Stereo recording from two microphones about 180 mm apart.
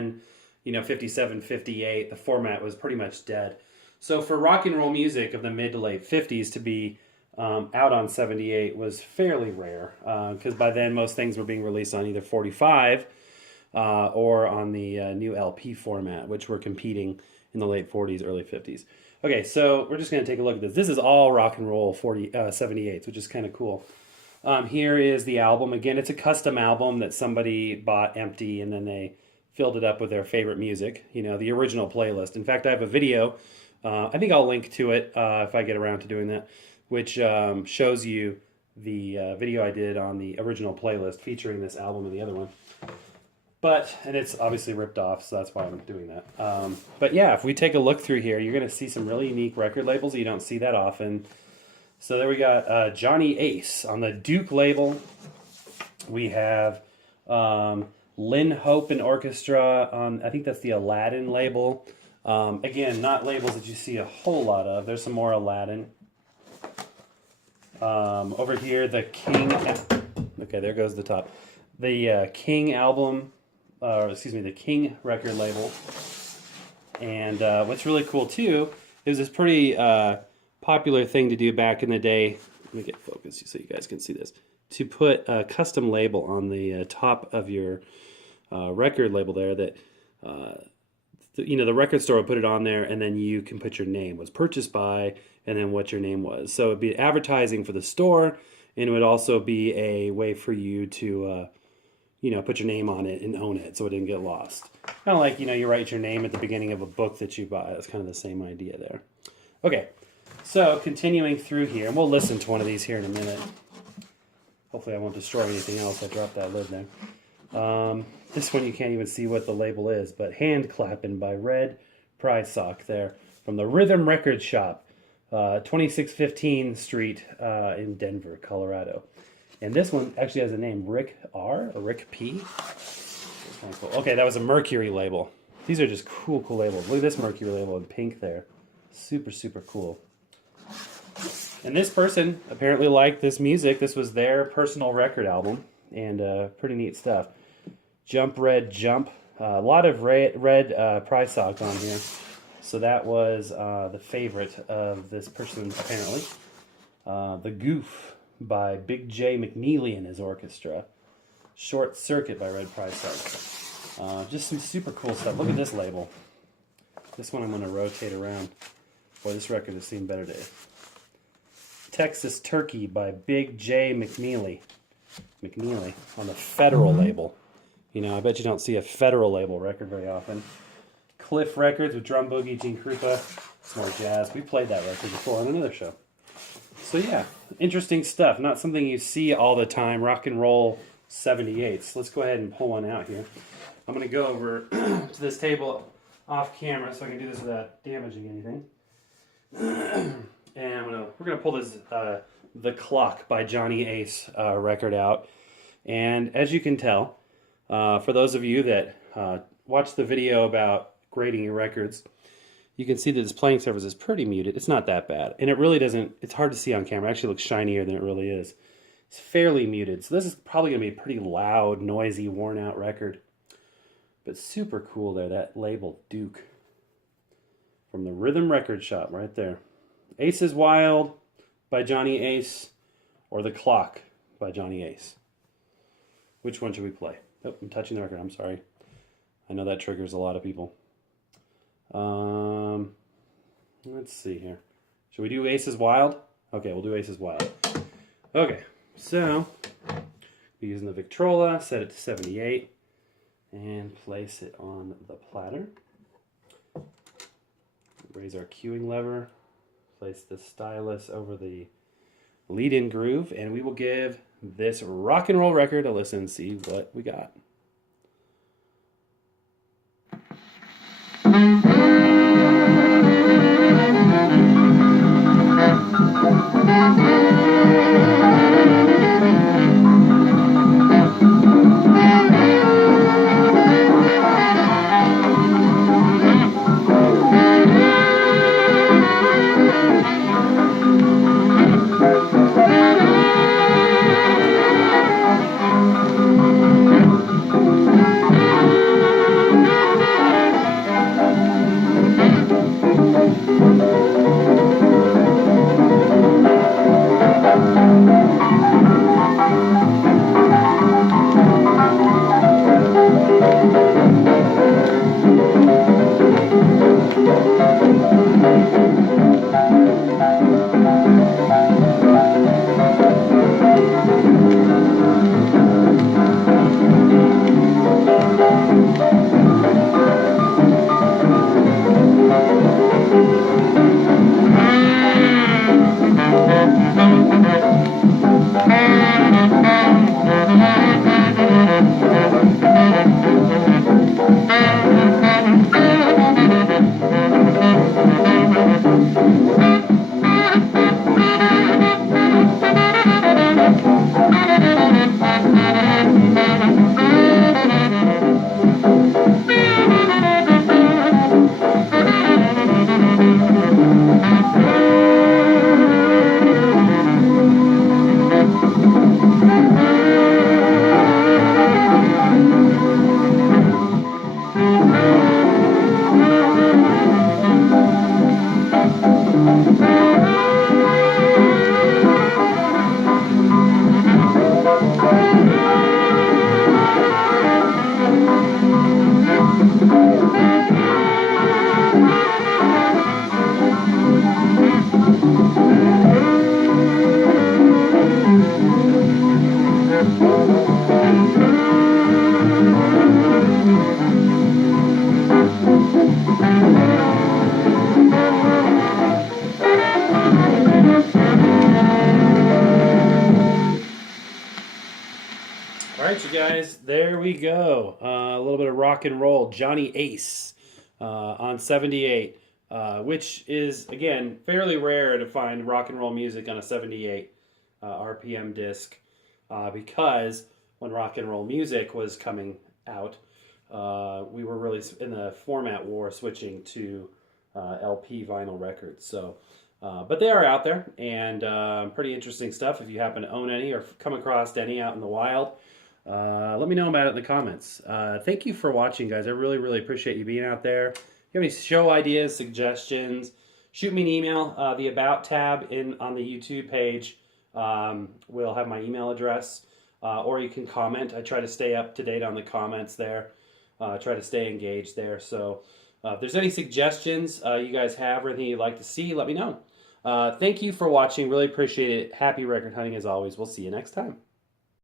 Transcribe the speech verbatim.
you know, fifty-seven, fifty-eight, the format was pretty much dead. So for rock and roll music of the mid to late fifties to be um, out on seventy-eight was fairly rare, because uh, by then most things were being released on either forty-five uh, or on the uh, new L P format, which were competing in the late forties, early fifties. Okay, so we're just going to take a look at this. This is all rock and roll forty, uh, seventy-eights, which is kind of cool. Um, here is the album. Again, it's a custom album that somebody bought empty and then they filled it up with their favorite music, you know, the original playlist. In fact, I have a video, uh, I think I'll link to it uh, if I get around to doing that, which um, shows you the uh, video I did on the original playlist featuring this album and the other one. But, and it's obviously ripped off, so that's why I'm doing that. Um, but yeah, if we take a look through here, you're going to see some really unique record labels that you don't see that often. So there we got uh, Johnny Ace on the Duke label. We have um, Lynn Hope and Orchestra on, I think that's the Aladdin label. Um, again, not labels that you see a whole lot of. There's some more Aladdin. Um, over here, the King, okay, there goes the top. The uh, King album, uh, excuse me, the King record label. And uh, what's really cool too is this pretty uh, popular thing to do back in the day. Let me get focused so you guys can see this. To put a custom label on the uh, top of your uh, record label there that, uh, th you know, the record store would put it on there and then you can put your name, was purchased by, and then what your name was. So it'd be advertising for the store, and it would also be a way for you to, uh, you know, put your name on it and own it so it didn't get lost. Kind of like, you know, you write your name at the beginning of a book that you buy. That's kind of the same idea there. Okay, so continuing through here, and we'll listen to one of these here in a minute. Hopefully I won't destroy anything else. I dropped that lid there. Um, this one you can't even see what the label is, but Hand Clappin' by Red Prysock there from the Rhythm Record Shop, uh, twenty-six fifteen Street uh, in Denver, Colorado. And this one actually has a name, Rick R or Rick P. That's kind of cool. Okay, that was a Mercury label. These are just cool, cool labels. Look at this Mercury label in pink there. Super, super cool. And this person apparently liked this music. This was their personal record album, and uh, pretty neat stuff. Jump Red Jump. Uh, a lot of red, red uh, Prysock on here. So that was uh, the favorite of this person, apparently. Uh, the Goof by Big J McNeely and his orchestra. Short Circuit by Red Prysock. Uh, just some super cool stuff. Look at this label. This one I'm going to rotate around. Boy, this record has seen better days. Texas Turkey by Big J McNeely. McNeely on the Federal label. You know, I bet you don't see a Federal label record very often. Cliff Records with Drum Boogie, Gene Krupa. Some more jazz. We played that record before on another show. So yeah, interesting stuff. Not something you see all the time. Rock and roll seventy-eights. Let's go ahead and pull one out here. I'm going to go over to this table off camera so I can do this without damaging anything. And I'm gonna, we're going to pull this uh, The Clock by Johnny Ace uh, record out. And as you can tell, uh, for those of you that uh, watch the video about grading your records, you can see that this playing surface is pretty muted. It's not that bad. And it really doesn't, it's hard to see on camera. It actually looks shinier than it really is. It's fairly muted. So this is probably going to be a pretty loud, noisy, worn out record. But super cool there, that label, Duke. From the Rhythm Record Shop, right there. Ace is Wild by Johnny Ace, or The Clock by Johnny Ace. Which one should we play? Oh, I'm touching the record, I'm sorry. I know that triggers a lot of people. Um, let's see here. Should we do Ace is Wild? Okay, we'll do Ace is Wild. Okay, so we're using the Victrola, set it to seventy-eight. and place it on the platter. Raise our cueing lever, place the stylus over the lead-in groove, and we will give this rock and roll record a listen and see what we got. Alright, you guys, there we go. Uh, a little bit of rock and roll. Johnny Ace uh, on seventy-eight, uh, which is, again, fairly rare to find rock and roll music on a seventy-eight uh, R P M disc uh, because when rock and roll music was coming out, uh, we were really in the format war switching to uh, L P vinyl records. So, uh, but they are out there, and uh, pretty interesting stuff. If you happen to own any or come across any out in the wild, Uh, let me know about it in the comments. Uh, thank you for watching, guys. I really, really appreciate you being out there. If you have any show ideas, suggestions, shoot me an email. Uh, the About tab in on the YouTube page um, will have my email address, uh, or you can comment. I try to stay up to date on the comments there. Uh, I try to stay engaged there. So uh, if there's any suggestions uh, you guys have or anything you'd like to see, let me know. Uh, thank you for watching. Really appreciate it. Happy record hunting as always. We'll see you next time.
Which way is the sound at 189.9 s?
50° right (ahead or behind).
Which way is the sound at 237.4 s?
50° right (ahead or behind).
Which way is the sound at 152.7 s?
45° right (ahead or behind).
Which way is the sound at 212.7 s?
35° right (ahead or behind).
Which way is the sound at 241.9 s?
50° right (ahead or behind).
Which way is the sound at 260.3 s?
35° right (ahead or behind).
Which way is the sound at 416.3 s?
30° right (ahead or behind).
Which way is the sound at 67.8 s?
45° right (ahead or behind).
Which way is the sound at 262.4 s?
45° right (ahead or behind).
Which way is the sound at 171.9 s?
50° right (ahead or behind).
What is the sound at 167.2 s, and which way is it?
Speech, 50° right (ahead or behind).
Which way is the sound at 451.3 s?
55° right (ahead or behind).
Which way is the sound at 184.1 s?
50° right (ahead or behind).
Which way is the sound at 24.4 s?
50° right (ahead or behind).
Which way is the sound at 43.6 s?
50° right (ahead or behind).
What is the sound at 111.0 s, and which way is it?
Speech, 45° right (ahead or behind).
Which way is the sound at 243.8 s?
50° right (ahead or behind).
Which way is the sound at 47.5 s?
50° right (ahead or behind).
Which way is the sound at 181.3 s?
45° right (ahead or behind).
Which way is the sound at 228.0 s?
50° right (ahead or behind).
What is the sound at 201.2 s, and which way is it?
Speech, centre (ahead or behind).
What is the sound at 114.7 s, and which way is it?
Speech, 50° right (ahead or behind).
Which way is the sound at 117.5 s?
50° right (ahead or behind).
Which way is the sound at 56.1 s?
50° right (ahead or behind).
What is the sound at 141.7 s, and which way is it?
Speech, 45° right (ahead or behind).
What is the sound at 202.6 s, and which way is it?
Speech, 45° right (ahead or behind).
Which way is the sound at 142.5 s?
50° right (ahead or behind).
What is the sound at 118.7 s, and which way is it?
Speech, 55° right (ahead or behind).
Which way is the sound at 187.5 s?
50° right (ahead or behind).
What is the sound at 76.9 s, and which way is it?
Speech, 50° right (ahead or behind).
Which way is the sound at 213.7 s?
30° right (ahead or behind).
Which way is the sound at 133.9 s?
50° right (ahead or behind).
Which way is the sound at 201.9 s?
20° right (ahead or behind).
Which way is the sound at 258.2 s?
50° right (ahead or behind).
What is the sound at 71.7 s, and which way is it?
Speech, 55° right (ahead or behind).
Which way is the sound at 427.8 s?
35° right (ahead or behind).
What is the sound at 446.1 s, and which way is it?
Speech, 55° right (ahead or behind).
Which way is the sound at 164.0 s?
45° right (ahead or behind).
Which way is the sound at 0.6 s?
55° right (ahead or behind).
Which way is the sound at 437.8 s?
35° right (ahead or behind).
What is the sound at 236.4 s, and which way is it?
Speech, 50° right (ahead or behind).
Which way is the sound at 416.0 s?
25° right (ahead or behind).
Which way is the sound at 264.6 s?
45° right (ahead or behind).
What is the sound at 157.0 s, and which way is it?
Speech, 45° right (ahead or behind).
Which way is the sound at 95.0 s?
50° right (ahead or behind).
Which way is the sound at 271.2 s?
5° right (ahead or behind).